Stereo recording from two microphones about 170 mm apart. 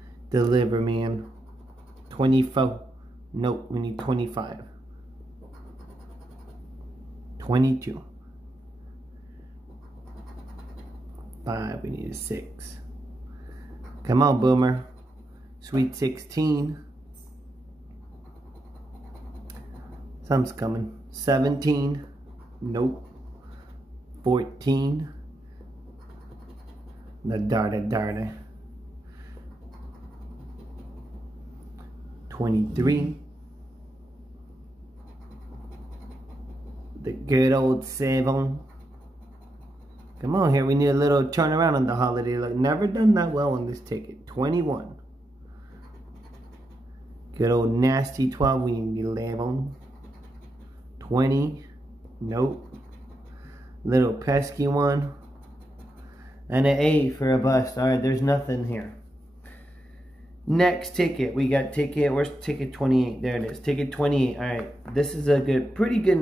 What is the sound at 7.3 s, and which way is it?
Speech, 25° right (ahead or behind).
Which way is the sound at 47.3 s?
20° right (ahead or behind).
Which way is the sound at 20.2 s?
20° right (ahead or behind).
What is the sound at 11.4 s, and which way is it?
Speech, 20° right (ahead or behind).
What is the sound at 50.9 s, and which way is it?
Speech, 20° right (ahead or behind).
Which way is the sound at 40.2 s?
20° right (ahead or behind).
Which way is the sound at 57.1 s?
20° left (ahead or behind).